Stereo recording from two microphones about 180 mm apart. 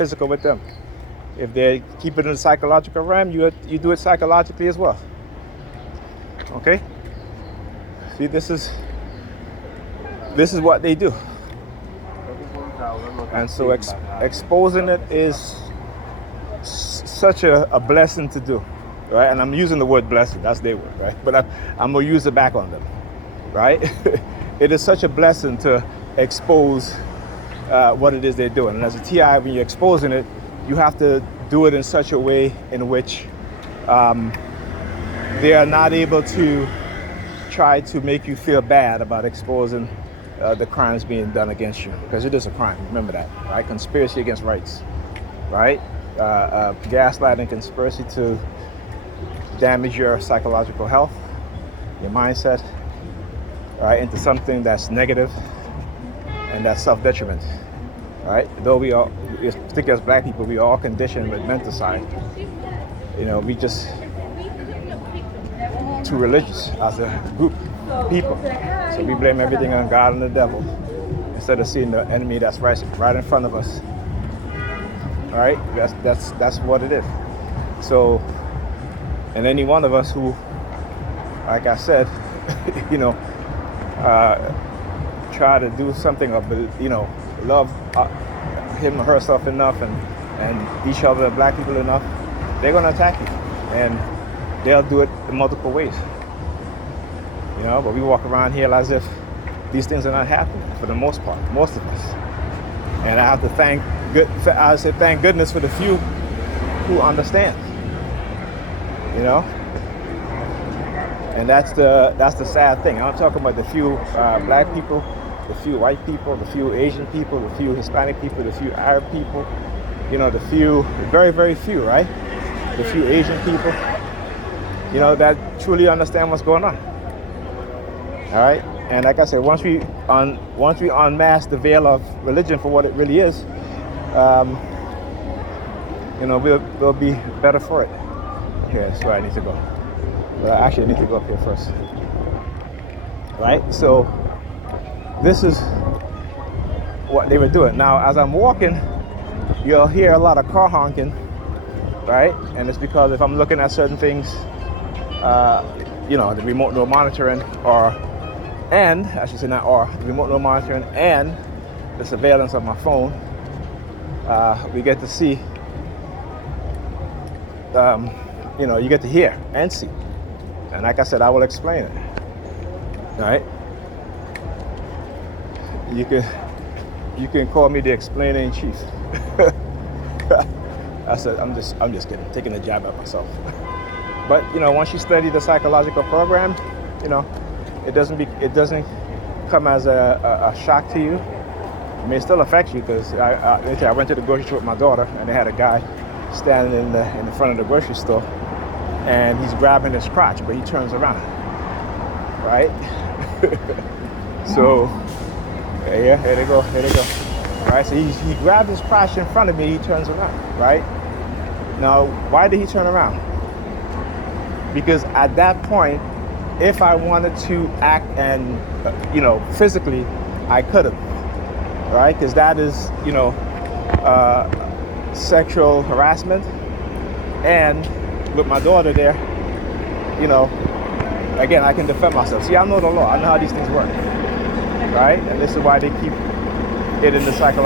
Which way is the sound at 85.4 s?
35° right (ahead or behind).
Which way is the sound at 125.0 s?
45° right (ahead or behind).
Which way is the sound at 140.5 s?
45° right (ahead or behind).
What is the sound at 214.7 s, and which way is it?
Speech, 50° right (ahead or behind).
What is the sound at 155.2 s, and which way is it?
Speech, 50° right (ahead or behind).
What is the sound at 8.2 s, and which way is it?
Speech, 50° right (ahead or behind).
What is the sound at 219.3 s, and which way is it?
Speech, 50° right (ahead or behind).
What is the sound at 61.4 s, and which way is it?
Speech, 45° right (ahead or behind).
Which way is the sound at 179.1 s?
50° right (ahead or behind).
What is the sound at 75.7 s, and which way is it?
Speech, 45° right (ahead or behind).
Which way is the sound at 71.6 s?
50° right (ahead or behind).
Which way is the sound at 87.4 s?
50° right (ahead or behind).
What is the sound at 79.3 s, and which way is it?
Speech, 50° right (ahead or behind).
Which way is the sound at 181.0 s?
45° right (ahead or behind).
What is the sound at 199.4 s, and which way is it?
Speech, 45° right (ahead or behind).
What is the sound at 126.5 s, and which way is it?
Speech, 30° right (ahead or behind).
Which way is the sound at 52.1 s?
45° right (ahead or behind).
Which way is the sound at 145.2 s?
45° right (ahead or behind).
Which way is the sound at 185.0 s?
30° right (ahead or behind).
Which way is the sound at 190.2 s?
45° right (ahead or behind).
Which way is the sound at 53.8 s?
45° right (ahead or behind).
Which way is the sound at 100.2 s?
30° right (ahead or behind).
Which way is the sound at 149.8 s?
50° right (ahead or behind).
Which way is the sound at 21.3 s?
25° right (ahead or behind).